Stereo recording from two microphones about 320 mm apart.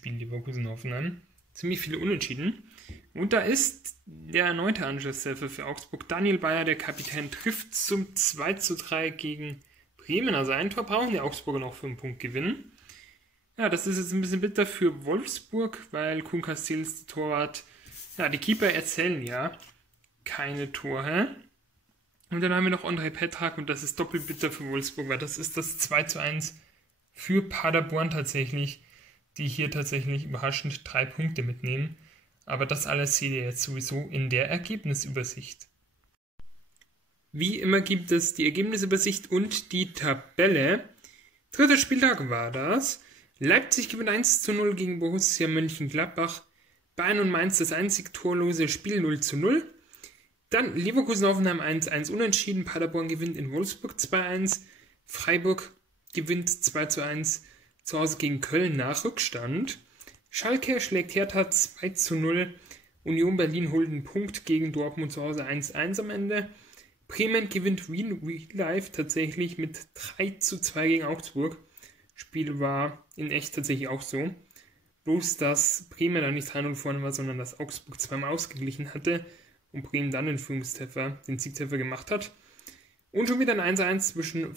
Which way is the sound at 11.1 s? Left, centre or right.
Centre.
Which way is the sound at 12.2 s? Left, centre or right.
Centre.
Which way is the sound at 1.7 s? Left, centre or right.
Centre.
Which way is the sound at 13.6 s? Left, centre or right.
Centre.